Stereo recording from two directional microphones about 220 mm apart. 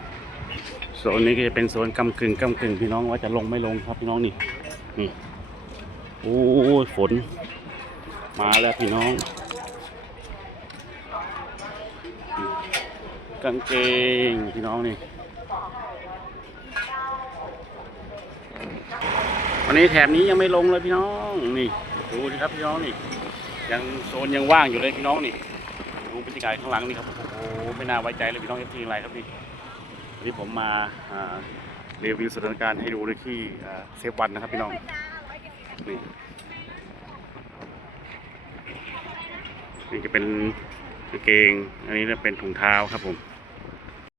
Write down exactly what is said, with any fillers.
โซนนี้ก็จะเป็นโซนกำกึ่งกำกึ่งพี่น้องว่าจะลงไม่ลงครับพี่น้องนี่นี่โอ้ยฝนมาแล้วพี่น้องกางเกงพี่น้องนี่วันนี้แถบนี้ยังไม่ลงเลยพี่น้องนี่ดูดิครับพี่น้องนี่ยังโซนยังว่างอยู่เลยพี่น้องนี่ดูบรรยากาศข้างหลังนี่ครับโอ้โหไม่น่าไว้ใจเลยพี่น้องเอฟซีอะไรครับนี่วันนี้ผมมารีวิวสถานการณ์ให้ดูด้วยที่เซฟวันนะครับพี่น้องนี่นี่จะเป็นกางเกงอันนี้จะเป็นถุงเท้าครับผม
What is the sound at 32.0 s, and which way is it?
Speech, 10° right (ahead or behind).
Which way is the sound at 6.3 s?
40° right (ahead or behind).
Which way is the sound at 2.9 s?
15° right (ahead or behind).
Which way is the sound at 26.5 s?
10° right (ahead or behind).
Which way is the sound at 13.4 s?
5° right (ahead or behind).